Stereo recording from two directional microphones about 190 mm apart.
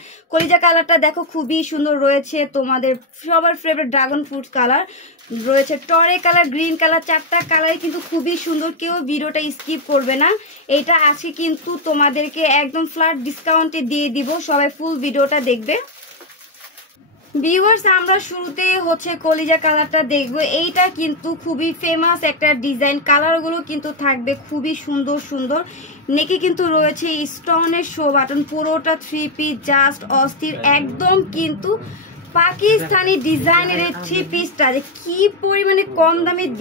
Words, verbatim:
কলিজা কালারটা দেখো খুবই সুন্দর রয়েছে, তোমাদের সবার ফেভারিট ড্রাগন ফ্রুট কালার রয়েছে, টরে কালার, গ্রিন কালার, চারটা কালারই কিন্তু খুবই সুন্দর। কেউ ভিডিওটা স্কিপ করবে না। এটা আজকে কিন্তু তোমাদেরকে একদম ফ্ল্যাট ডিসকাউন্টে দিয়ে দিব, সবাই ফুল ভিডিওটা দেখবে। ভিউয়ার্স আমরা শুরুতে হচ্ছে কলিজা কালারটা দেখবো। এইটা কিন্তু খুবই ফেমাস একটা ডিজাইন, কালারগুলো কিন্তু থাকবে খুবই সুন্দর সুন্দর। নেকে কিন্তু রয়েছে স্টোনের শো বাটন, পুরোটা থ্রি পিস জাস্ট অস্থির, একদম কিন্তু পাকিস্তানি ডিজাইনের থ্রি পিসটা যে কি পরিমাণে কম দামে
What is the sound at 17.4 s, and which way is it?
Speech, 40° left (ahead or behind).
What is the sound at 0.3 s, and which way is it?
Speech, 35° left (ahead or behind).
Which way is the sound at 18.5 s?
40° left (ahead or behind).